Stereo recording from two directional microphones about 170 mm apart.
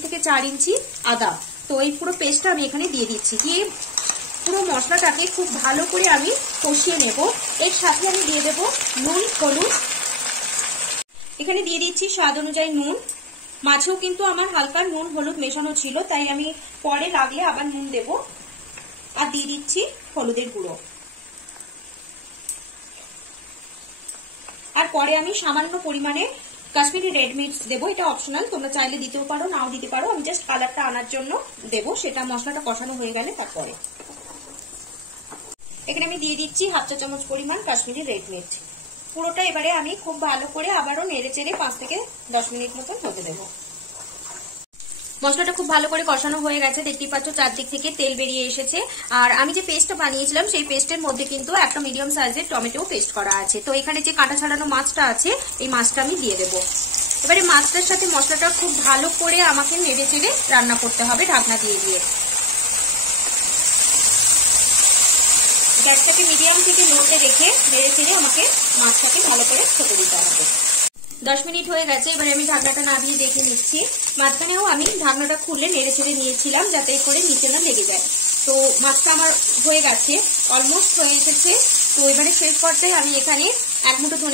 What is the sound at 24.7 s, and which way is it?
Speech, 40° right (ahead or behind).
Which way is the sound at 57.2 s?
20° right (ahead or behind).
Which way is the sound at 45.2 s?
30° right (ahead or behind).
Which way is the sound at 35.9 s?
40° right (ahead or behind).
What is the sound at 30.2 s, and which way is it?
A woman's voice, 45° right (ahead or behind).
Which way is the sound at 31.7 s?
40° right (ahead or behind).